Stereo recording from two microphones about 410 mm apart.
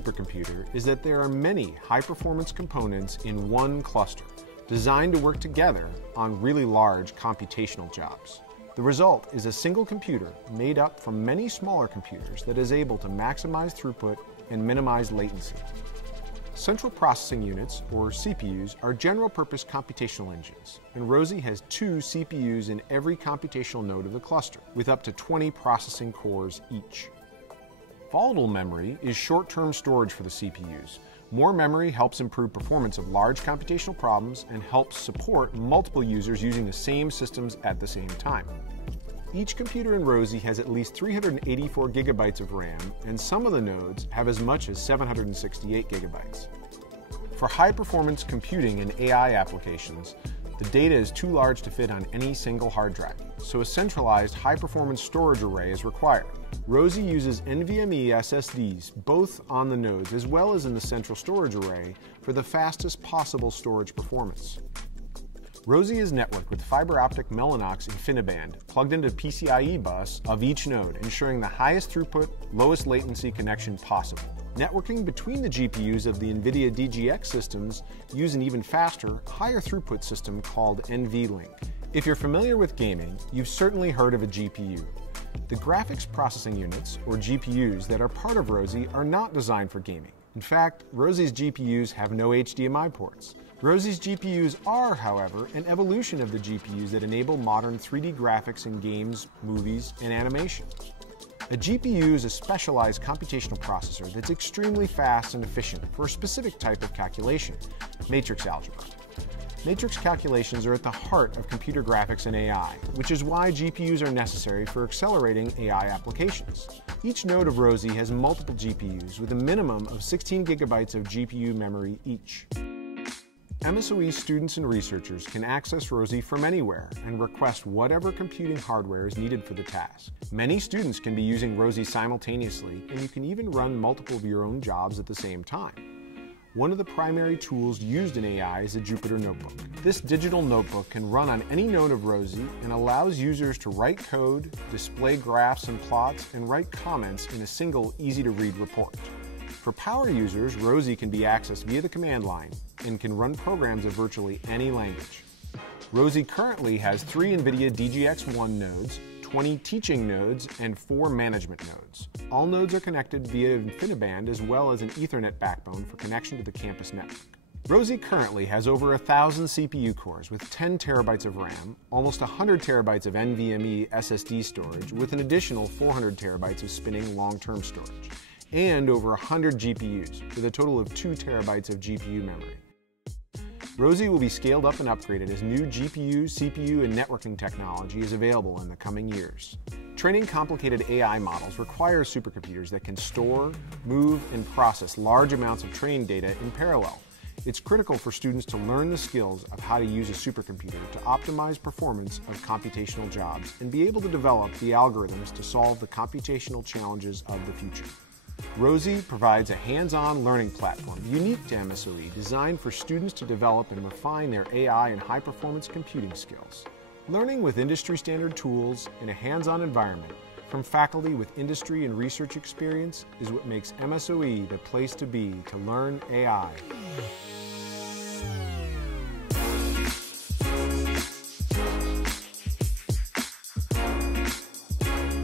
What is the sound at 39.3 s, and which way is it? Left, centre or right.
Speech, right.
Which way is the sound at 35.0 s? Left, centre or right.
Right.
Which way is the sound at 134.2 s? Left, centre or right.
Right.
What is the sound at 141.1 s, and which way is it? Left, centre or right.
Speech, right.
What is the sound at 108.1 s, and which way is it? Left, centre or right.
Speech, right.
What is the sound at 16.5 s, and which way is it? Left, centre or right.
Speech, right.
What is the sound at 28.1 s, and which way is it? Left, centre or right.
Speech, right.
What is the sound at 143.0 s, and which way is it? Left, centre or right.
Speech, right.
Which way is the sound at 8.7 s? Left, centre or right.
Right.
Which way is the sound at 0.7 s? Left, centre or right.
Right.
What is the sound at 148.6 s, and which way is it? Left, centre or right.
Speech, right.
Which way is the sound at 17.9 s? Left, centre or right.
Right.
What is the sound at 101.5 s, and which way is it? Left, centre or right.
Speech, right.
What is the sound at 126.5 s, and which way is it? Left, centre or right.
Speech, right.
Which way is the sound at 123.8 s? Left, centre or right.
Right.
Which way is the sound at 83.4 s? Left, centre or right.
Right.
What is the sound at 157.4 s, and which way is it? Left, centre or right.
Speech, right.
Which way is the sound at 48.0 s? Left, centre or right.
Right.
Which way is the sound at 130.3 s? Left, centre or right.
Right.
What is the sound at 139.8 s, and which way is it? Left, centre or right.
Speech, right.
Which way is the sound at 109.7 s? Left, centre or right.
Right.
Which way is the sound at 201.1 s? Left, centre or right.
Right.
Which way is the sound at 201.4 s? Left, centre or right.
Right.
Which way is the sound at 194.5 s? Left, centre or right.
Right.